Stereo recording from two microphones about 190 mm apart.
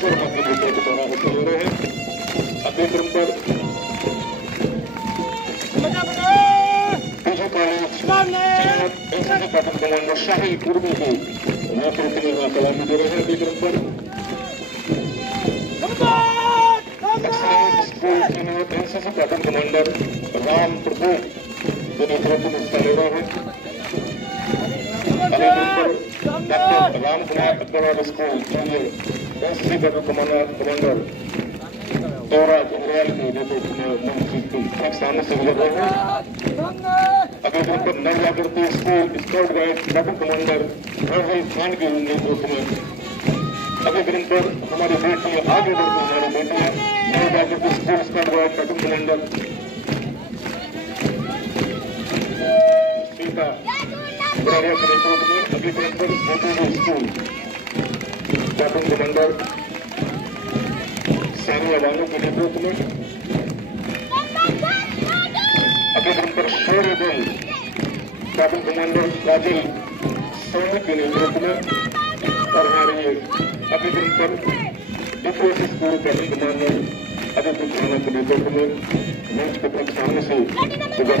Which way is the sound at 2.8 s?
50° left (ahead or behind).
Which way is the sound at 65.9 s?
60° left (ahead or behind).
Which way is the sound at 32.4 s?
50° left (ahead or behind).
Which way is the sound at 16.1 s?
5° left (ahead or behind).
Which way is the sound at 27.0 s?
50° left (ahead or behind).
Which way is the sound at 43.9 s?
55° left (ahead or behind).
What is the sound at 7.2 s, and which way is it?
Horse, 50° left (ahead or behind).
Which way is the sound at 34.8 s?
50° left (ahead or behind).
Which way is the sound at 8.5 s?
50° left (ahead or behind).